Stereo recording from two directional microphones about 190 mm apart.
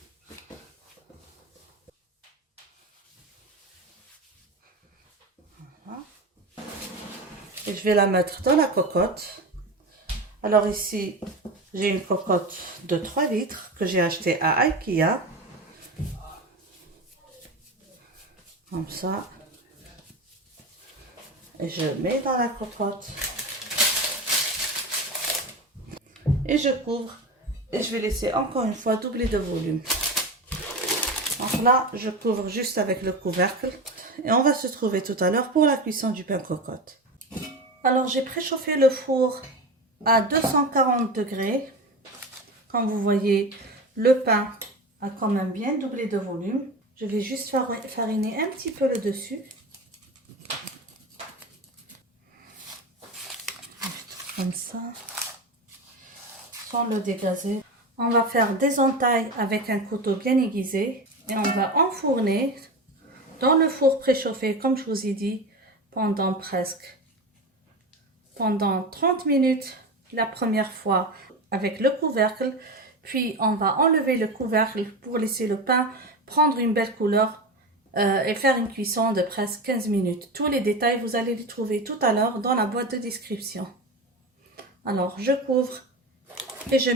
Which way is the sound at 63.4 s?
55° right (ahead or behind).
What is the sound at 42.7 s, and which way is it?
Speech, 50° right (ahead or behind).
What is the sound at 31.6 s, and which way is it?
Speech, 50° right (ahead or behind).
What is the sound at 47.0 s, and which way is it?
A woman's voice, 50° right (ahead or behind).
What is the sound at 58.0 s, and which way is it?
A woman's voice, 55° right (ahead or behind).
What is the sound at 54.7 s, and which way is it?
Speech, 55° right (ahead or behind).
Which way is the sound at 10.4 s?
50° right (ahead or behind).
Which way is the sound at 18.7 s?
55° right (ahead or behind).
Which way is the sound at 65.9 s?
50° right (ahead or behind).